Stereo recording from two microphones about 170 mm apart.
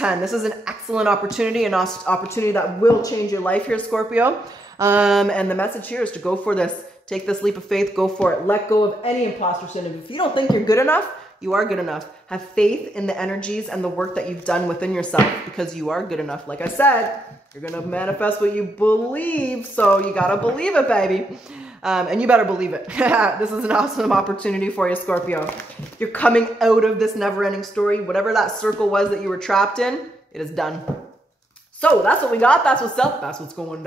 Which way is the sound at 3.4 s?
10° left (ahead or behind).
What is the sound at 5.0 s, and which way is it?
Speech, centre (ahead or behind).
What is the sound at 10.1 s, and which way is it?
Speech, 30° left (ahead or behind).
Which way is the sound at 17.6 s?
10° left (ahead or behind).